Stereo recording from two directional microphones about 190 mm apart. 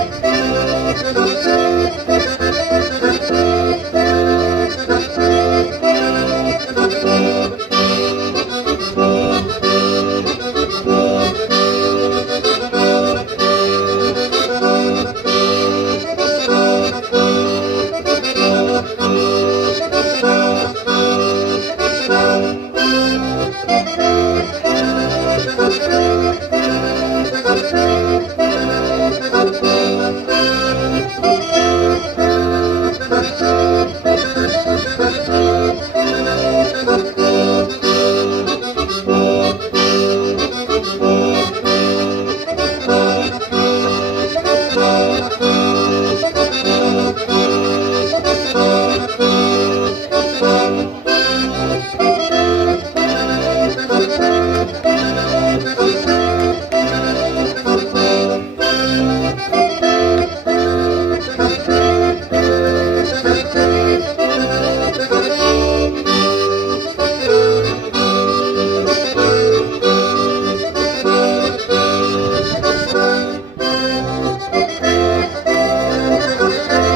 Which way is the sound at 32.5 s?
20° right (ahead or behind).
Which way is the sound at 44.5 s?
20° right (ahead or behind).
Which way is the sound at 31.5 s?
40° right (ahead or behind).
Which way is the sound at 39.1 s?
25° right (ahead or behind).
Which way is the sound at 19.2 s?
20° right (ahead or behind).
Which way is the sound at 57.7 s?
20° right (ahead or behind).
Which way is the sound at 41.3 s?
20° right (ahead or behind).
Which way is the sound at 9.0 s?
20° right (ahead or behind).